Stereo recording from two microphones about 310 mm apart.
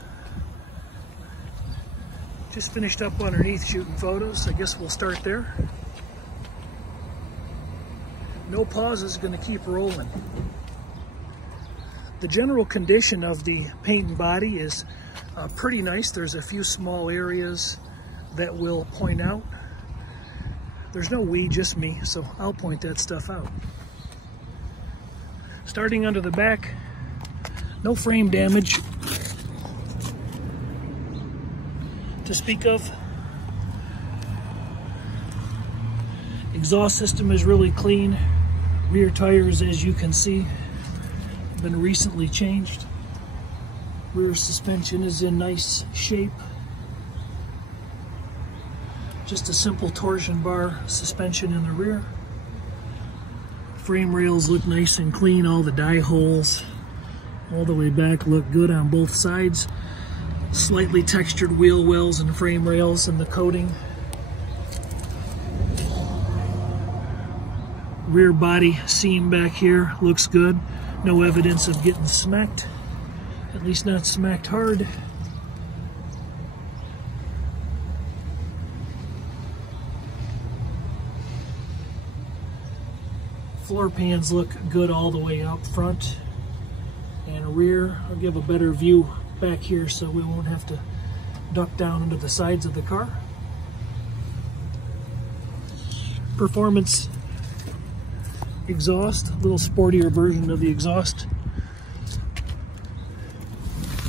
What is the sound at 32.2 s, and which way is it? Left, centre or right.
Speech, left.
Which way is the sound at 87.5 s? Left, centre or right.
Centre.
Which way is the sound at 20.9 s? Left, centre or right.
Centre.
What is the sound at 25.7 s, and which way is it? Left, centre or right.
Speech, centre.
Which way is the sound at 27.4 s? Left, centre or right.
Centre.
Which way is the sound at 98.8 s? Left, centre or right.
Centre.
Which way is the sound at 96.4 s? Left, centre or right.
Centre.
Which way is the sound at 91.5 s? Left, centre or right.
Centre.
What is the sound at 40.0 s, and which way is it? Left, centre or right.
Speech, left.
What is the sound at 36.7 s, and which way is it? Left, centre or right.
Speech, centre.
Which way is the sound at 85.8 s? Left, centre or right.
Centre.